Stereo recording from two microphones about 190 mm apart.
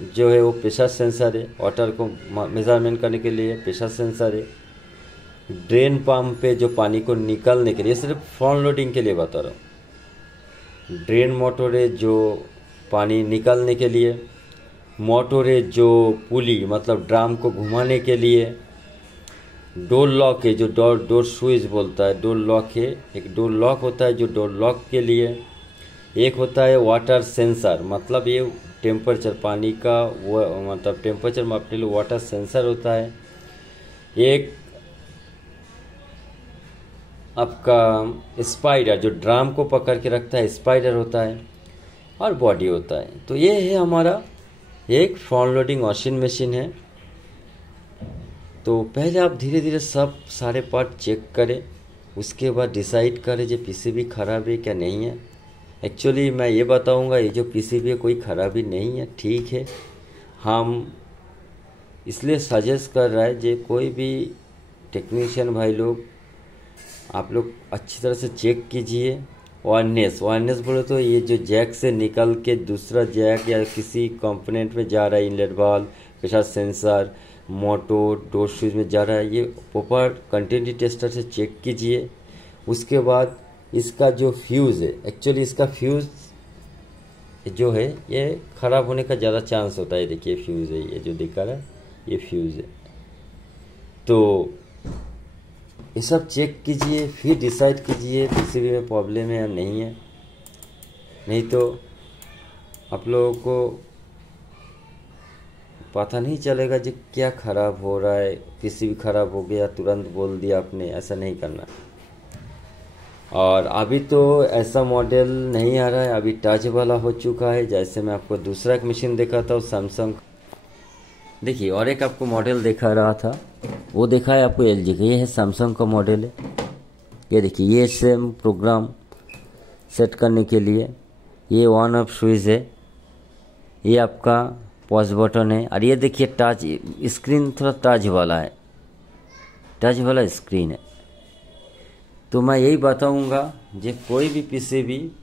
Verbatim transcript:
जो है वो प्रेशर सेंसर है, वाटर को मेजरमेंट करने के लिए प्रेशर सेंसर है। ड्रेन पंप पे जो पानी को निकालने के लिए, सिर्फ फ्रंट लोडिंग के लिए बता रहा हूँ। ड्रेन मोटर है जो पानी निकालने के लिए, मोटर है जो पुली मतलब ड्राम को घुमाने के लिए, डोर लॉक है जो डोर डोर स्विच बोलता है, डोर लॉक है, एक डोर लॉक होता है जो डोर लॉक के लिए, एक होता है वाटर सेंसर मतलब ये टेम्परेचर पानी का वो मतलब टेम्परेचर मापने के लिए वाटर सेंसर होता है। एक आपका स्पाइडर जो ड्राम को पकड़ के रखता है, स्पाइडर होता है, और बॉडी होता है। तो ये है हमारा एक फ्रंट लोडिंग वॉशिंग मशीन है। तो पहले आप धीरे धीरे सब सारे पार्ट चेक करें, उसके बाद डिसाइड करें जो पीसीबी खराब है क्या नहीं है। एक्चुअली मैं ये बताऊंगा ये जो पीसीबी है कोई खराबी नहीं है, ठीक है। हम इसलिए सजेस्ट कर रहा है जो कोई भी टेक्नीशियन भाई लोग आप लोग अच्छी तरह से चेक कीजिए। वायरनेस वायरनेस बोले तो ये जो जैक से निकल के दूसरा जैक या किसी कंपोनेंट में जा रहा है, inlet valve, pressure sensor, motor, door switch में जा रहा है, ये प्रॉपर कंटिन्यूटी टेस्टर से चेक कीजिए। उसके बाद इसका जो फ्यूज़ है, एक्चुअली इसका फ्यूज़ जो है ये ख़राब होने का ज़्यादा चांस होता है। देखिए फ्यूज़ है, ये जो दिखा रहा है ये फ्यूज़ है। तो ये सब चेक कीजिए, फिर डिसाइड कीजिए पीसीबी में प्रॉब्लम है या नहीं है। नहीं तो आप लोगों को पता नहीं चलेगा जो क्या ख़राब हो रहा है, पीसीबी ख़राब हो गया तुरंत बोल दिया आपने, ऐसा नहीं करना। और अभी तो ऐसा मॉडल नहीं आ रहा है, अभी टच वाला हो चुका है। जैसे मैं आपको दूसरा एक मशीन देखा था सैमसंग, देखिए, और एक आपको मॉडल दिखा रहा था वो देखा है आपको एलजी का, ये है सैमसंग का मॉडल है। ये देखिए ये सेम प्रोग्राम सेट करने के लिए ये वन ऑफ स्विच है, ये आपका पॉज बटन है, और ये देखिए टच स्क्रीन थोड़ा टच वाला है, टच वाला स्क्रीन है। तो मैं यही बताऊंगा जो कोई भी पीसीबी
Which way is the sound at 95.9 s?
20° left (ahead or behind).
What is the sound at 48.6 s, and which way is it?
A man's voice, 5° left (ahead or behind).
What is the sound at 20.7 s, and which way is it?
Speech, centre (ahead or behind).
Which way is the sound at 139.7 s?
10° left (ahead or behind).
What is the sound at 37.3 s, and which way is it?
Speech, 5° left (ahead or behind).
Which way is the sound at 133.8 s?
10° left (ahead or behind).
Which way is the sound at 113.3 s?
Centre (ahead or behind).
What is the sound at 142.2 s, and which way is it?
Speech, 10° left (ahead or behind).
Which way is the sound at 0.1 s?
5° left (ahead or behind).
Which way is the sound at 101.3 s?
10° left (ahead or behind).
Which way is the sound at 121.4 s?
Centre (ahead or behind).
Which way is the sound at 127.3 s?
20° left (ahead or behind).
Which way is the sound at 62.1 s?
10° left (ahead or behind).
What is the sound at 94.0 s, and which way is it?
Speech, 5° left (ahead or behind).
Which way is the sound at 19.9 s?
5° left (ahead or behind).